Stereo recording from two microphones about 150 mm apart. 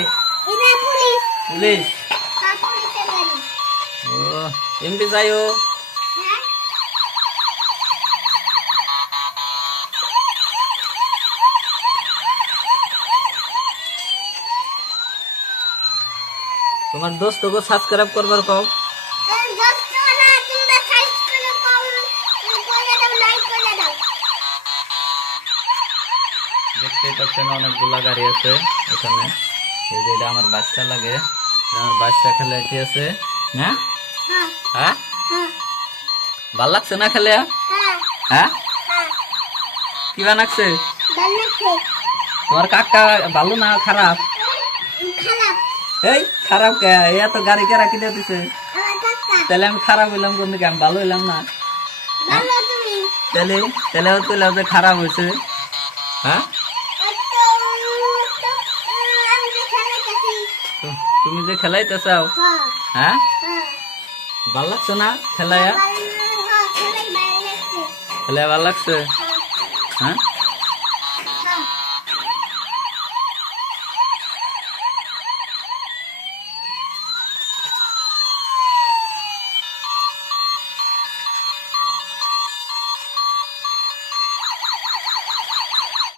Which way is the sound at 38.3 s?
15° left (ahead or behind).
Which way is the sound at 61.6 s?
5° left (ahead or behind).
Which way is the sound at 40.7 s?
35° right (ahead or behind).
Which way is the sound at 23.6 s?
45° right (ahead or behind).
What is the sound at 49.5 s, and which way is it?
Speech, 5° left (ahead or behind).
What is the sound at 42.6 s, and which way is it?
Speech, 10° left (ahead or behind).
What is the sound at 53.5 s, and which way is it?
Speech, 15° left (ahead or behind).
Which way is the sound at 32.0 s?
5° left (ahead or behind).